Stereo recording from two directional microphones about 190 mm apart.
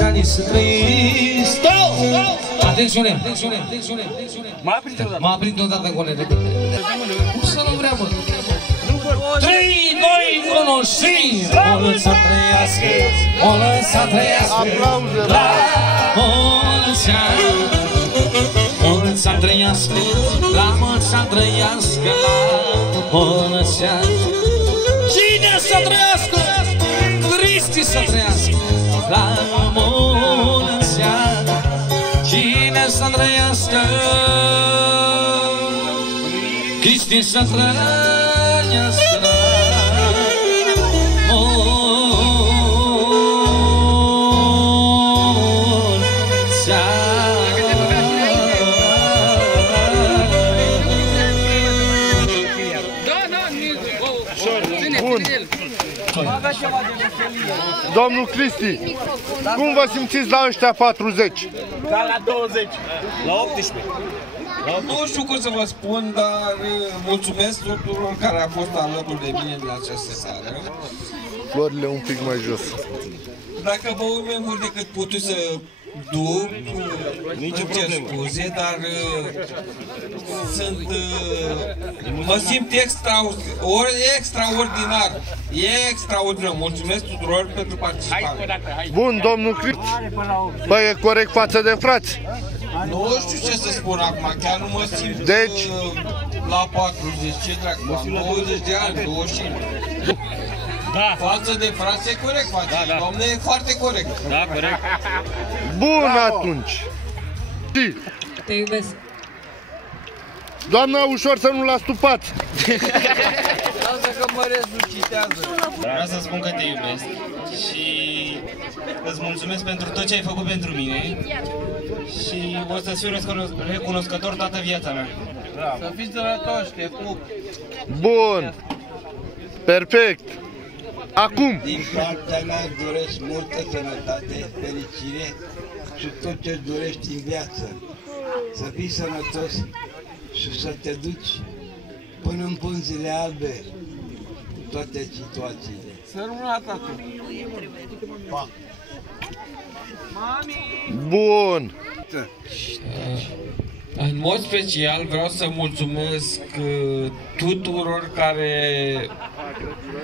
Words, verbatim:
Attenzione, attenzione, attenzione, attenzione. Ma apri il notato con le un solo bravo. Trei, due, uno, sì. Olens Andreas, Olens Andreas. La Olens Olens Andreas, la Olens Andreas, la Olens Gines Andreas, Christis Andreas, la Olens Gines Andreas, Christis Andreas, Domnul Cristi, cum vă simțiți la ăștia patruzeci? Ca la douăzeci, la optsprezece. Nu știu cum să vă spun, dar mulțumesc tuturor care a fost alături de mine în această seară. Florile un pic mai jos. Dacă vă uit mai mult decât putu să duc, nici cer scuze, dar sunt, mă simt extra, or, extraordinar, extraordinar. Mulțumesc tuturor pentru participare. Bun, domnul Cristi, băi, e corect față de frați? Nu știu ce să spun acum, chiar nu mă simt deci, la patruzeci, ce dracu, la douăzeci de ani, douăzeci și cinci. Da. Față de frați e corect, față da, da. Doamne e foarte corect. Da, corect. Bun atunci. Te iubesc. Doamna, ușor să nu-l astupați. Lasă că măresc, nu citează. Vreau să spun că te iubesc și îți mulțumesc pentru tot ce ai făcut pentru mine și o să-ți fiu recunoscător toată viața mea. Să fiți sănătoși, te pup. Bun. Perfect. Acum! Din partea mea îți doresc multă sănătate, fericire și tot ce-ți dorești în viață. Să fii sănătos și să te duci până în pânzile albe cu toate situațiile. Să rămână tată! Pa! Mami! Bun! În mod special vreau să mulțumesc tuturor care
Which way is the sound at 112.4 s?
25° left (ahead or behind).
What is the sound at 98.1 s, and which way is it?
Speech, 55° left (ahead or behind).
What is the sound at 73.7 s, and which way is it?
A man's voice, 55° left (ahead or behind).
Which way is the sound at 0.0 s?
65° left (ahead or behind).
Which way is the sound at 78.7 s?
55° left (ahead or behind).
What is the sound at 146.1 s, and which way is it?
Speech, centre (ahead or behind).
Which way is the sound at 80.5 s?
60° left (ahead or behind).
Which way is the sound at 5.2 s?
60° left (ahead or behind).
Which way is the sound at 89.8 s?
30° left (ahead or behind).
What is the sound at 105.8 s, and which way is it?
Speech, 10° left (ahead or behind).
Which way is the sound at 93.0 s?
65° left (ahead or behind).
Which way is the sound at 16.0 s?
40° left (ahead or behind).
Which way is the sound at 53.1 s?
65° left (ahead or behind).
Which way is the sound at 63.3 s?
50° left (ahead or behind).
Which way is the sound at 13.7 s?
40° left (ahead or behind).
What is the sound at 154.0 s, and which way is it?
A man's voice, 65° left (ahead or behind).